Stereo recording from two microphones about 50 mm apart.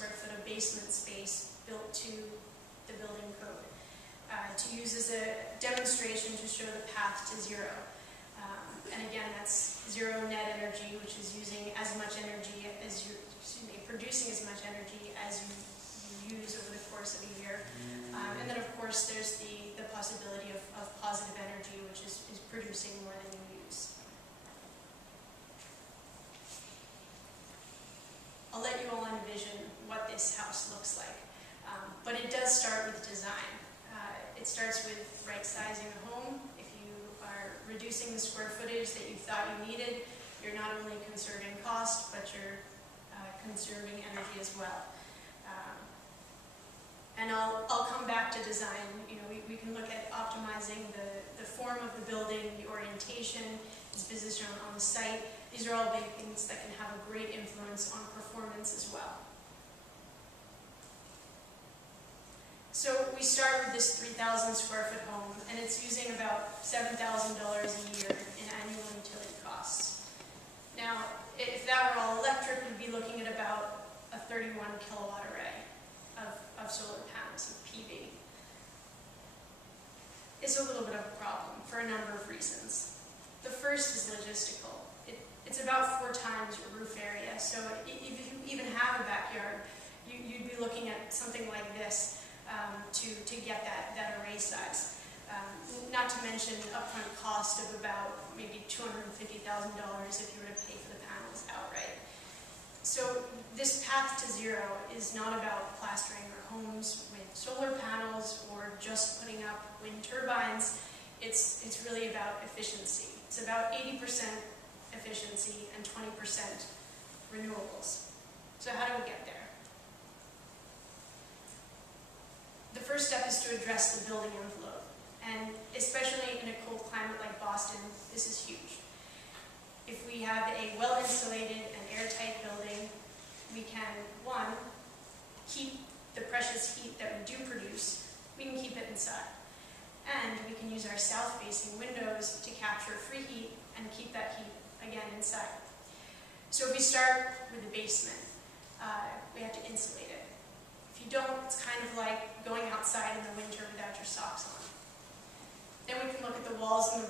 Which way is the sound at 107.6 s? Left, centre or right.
Centre.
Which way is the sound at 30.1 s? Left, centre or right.
Centre.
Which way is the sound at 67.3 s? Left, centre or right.
Centre.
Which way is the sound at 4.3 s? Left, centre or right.
Centre.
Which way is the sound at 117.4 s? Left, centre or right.
Left.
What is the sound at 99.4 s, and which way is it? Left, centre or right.
A woman's voice, centre.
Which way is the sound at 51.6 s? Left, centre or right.
Centre.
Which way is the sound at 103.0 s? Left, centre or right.
Centre.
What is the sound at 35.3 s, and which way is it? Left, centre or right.
A woman's voice, centre.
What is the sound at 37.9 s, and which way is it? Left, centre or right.
A woman's voice, centre.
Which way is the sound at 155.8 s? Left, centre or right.
Centre.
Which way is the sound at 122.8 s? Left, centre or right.
Centre.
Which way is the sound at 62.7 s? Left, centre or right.
Centre.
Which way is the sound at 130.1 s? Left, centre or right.
Centre.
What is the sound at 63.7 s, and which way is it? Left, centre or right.
A woman's voice, centre.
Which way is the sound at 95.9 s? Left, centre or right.
Centre.